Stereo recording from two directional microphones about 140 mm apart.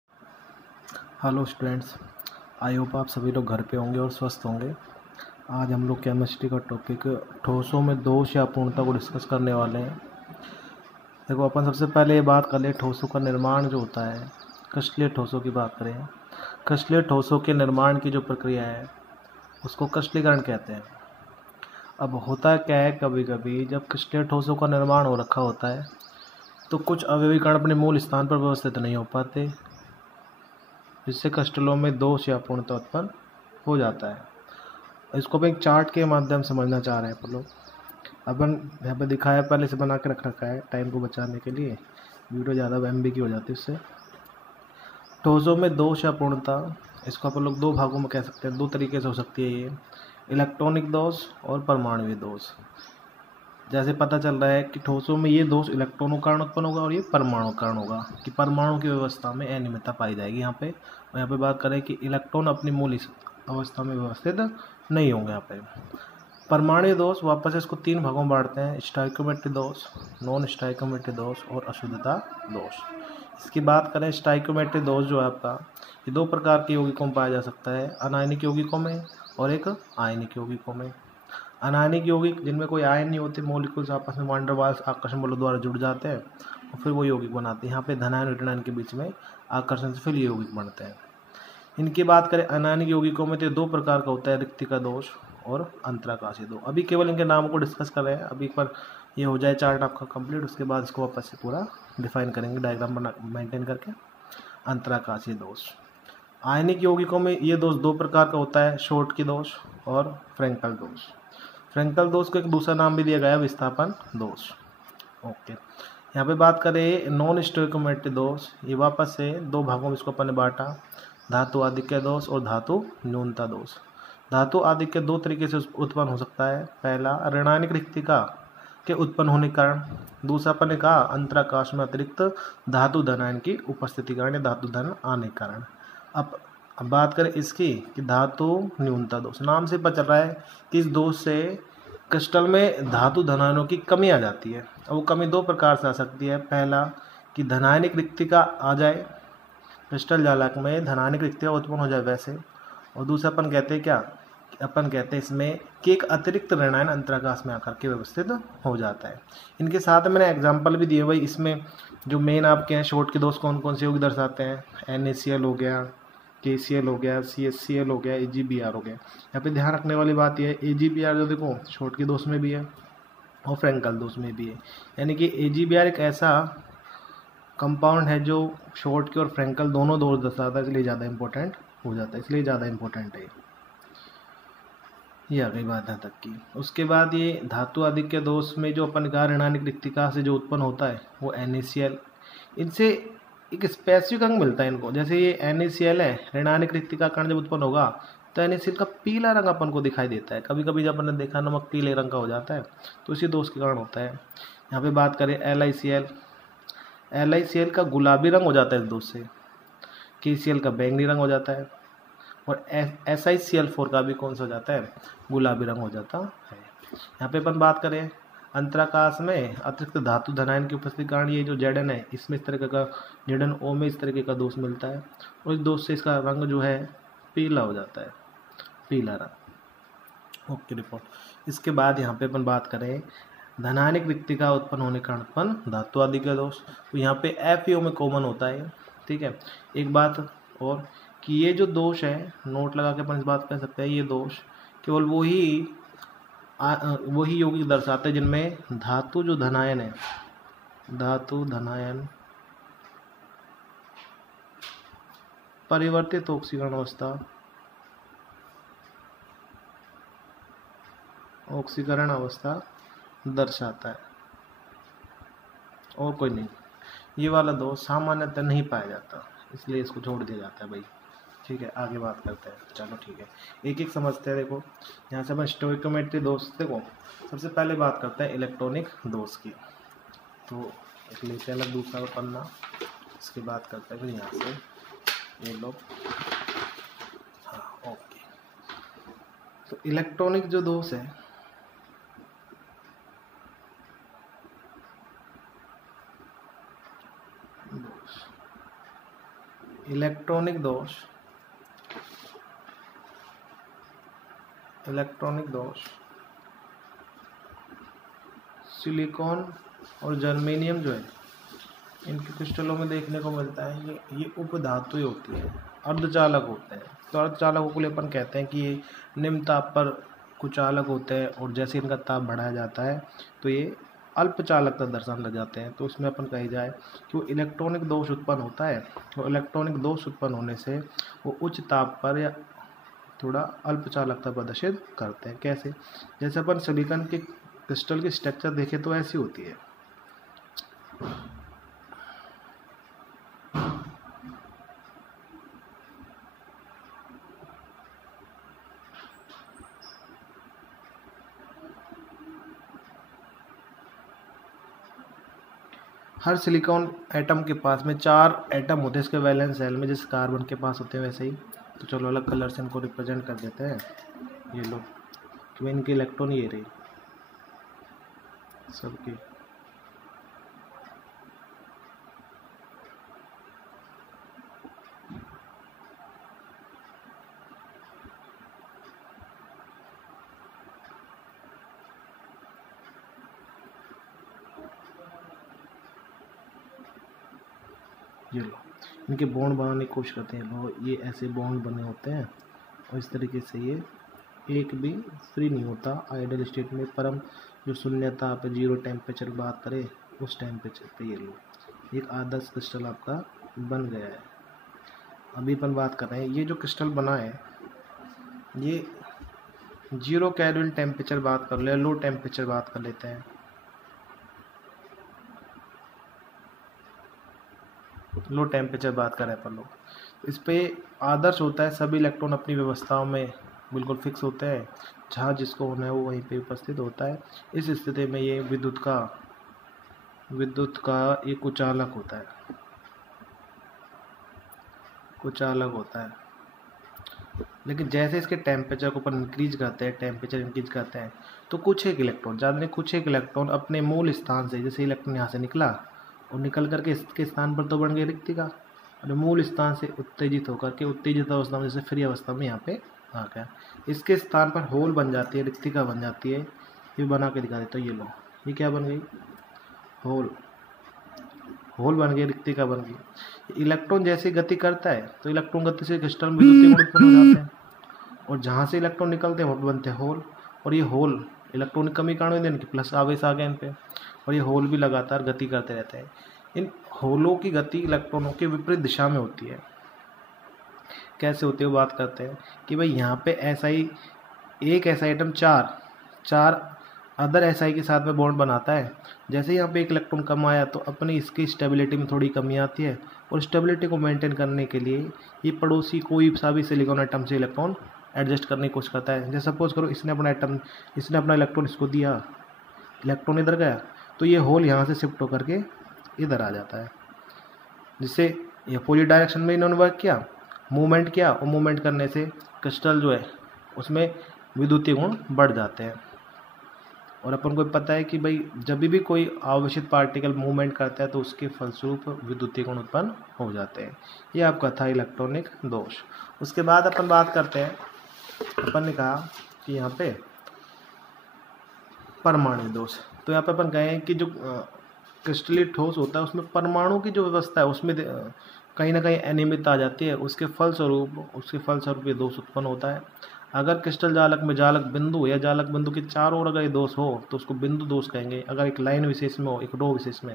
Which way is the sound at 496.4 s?
90° left.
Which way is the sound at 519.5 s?
75° left (ahead or behind).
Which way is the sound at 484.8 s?
90° left.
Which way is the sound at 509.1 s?
85° left.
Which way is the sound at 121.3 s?
35° left (ahead or behind).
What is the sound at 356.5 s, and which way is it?
Speech, 80° left.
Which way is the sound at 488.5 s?
55° left (ahead or behind).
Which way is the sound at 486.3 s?
65° left (ahead or behind).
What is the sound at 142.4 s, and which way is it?
Speech, 40° left (ahead or behind).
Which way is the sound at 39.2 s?
50° left (ahead or behind).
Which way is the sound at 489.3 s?
75° left (ahead or behind).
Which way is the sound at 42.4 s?
80° left.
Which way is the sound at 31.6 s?
80° left.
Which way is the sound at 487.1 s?
80° left.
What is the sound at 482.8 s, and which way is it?
Speech, 90° left.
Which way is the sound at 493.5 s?
90° left.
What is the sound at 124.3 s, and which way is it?
Speech, 40° left (ahead or behind).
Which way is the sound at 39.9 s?
85° left.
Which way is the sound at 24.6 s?
45° left (ahead or behind).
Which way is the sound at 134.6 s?
30° left (ahead or behind).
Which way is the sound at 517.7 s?
90° left.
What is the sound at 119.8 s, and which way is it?
Speech, 25° left (ahead or behind).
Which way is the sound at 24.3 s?
20° left (ahead or behind).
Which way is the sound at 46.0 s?
50° left (ahead or behind).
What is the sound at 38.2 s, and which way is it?
A man's voice, 75° left (ahead or behind).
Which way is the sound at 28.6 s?
35° left (ahead or behind).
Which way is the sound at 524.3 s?
90° left.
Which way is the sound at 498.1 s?
55° left (ahead or behind).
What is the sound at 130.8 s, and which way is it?
Speech, 35° left (ahead or behind).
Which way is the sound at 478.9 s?
55° left (ahead or behind).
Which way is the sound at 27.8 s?
45° left (ahead or behind).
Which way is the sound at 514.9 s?
55° left (ahead or behind).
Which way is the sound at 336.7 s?
90° left.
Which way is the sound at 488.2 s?
75° left (ahead or behind).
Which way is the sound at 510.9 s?
90° left.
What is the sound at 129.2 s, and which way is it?
Speech, 45° left (ahead or behind).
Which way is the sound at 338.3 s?
90° left.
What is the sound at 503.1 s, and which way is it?
A man's voice, 85° left.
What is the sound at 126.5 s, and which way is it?
Speech, 45° left (ahead or behind).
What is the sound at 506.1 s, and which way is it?
A man's voice, 80° left.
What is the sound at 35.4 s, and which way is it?
A man's voice, 75° left (ahead or behind).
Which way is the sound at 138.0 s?
25° left (ahead or behind).